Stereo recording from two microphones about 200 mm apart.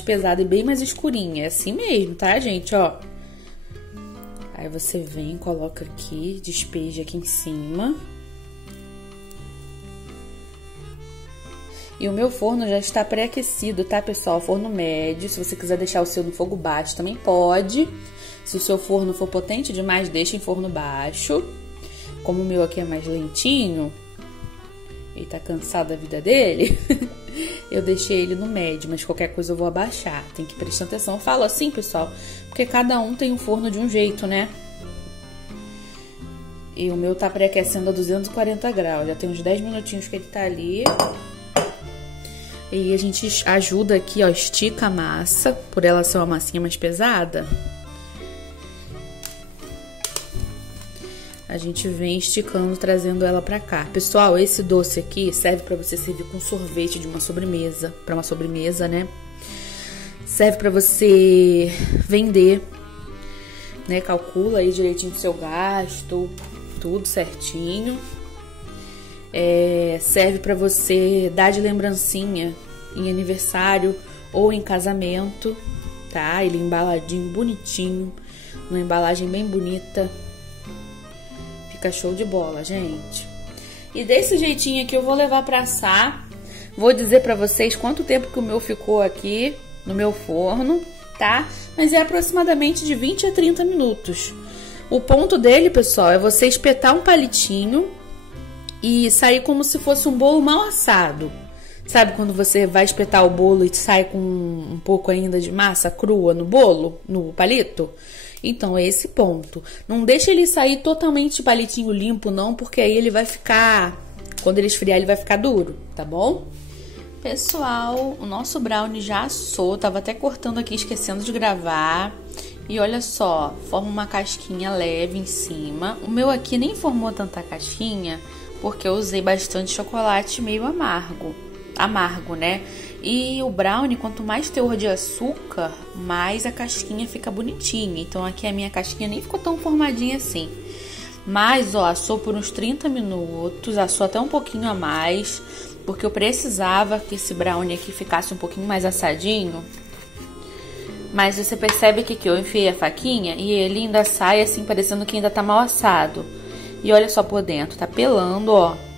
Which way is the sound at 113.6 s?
45° left (ahead or behind).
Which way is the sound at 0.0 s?
30° left (ahead or behind).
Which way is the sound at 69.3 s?
35° left (ahead or behind).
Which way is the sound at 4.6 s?
25° left (ahead or behind).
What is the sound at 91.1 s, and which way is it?
Speech, 5° left (ahead or behind).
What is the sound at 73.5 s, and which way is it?
Music, 35° left (ahead or behind).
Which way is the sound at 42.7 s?
35° left (ahead or behind).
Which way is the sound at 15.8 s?
15° left (ahead or behind).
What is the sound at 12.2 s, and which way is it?
A woman's voice, 15° left (ahead or behind).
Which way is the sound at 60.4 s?
50° left (ahead or behind).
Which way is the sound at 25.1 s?
25° left (ahead or behind).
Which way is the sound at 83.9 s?
40° left (ahead or behind).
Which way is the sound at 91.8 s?
20° left (ahead or behind).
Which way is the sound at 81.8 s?
35° left (ahead or behind).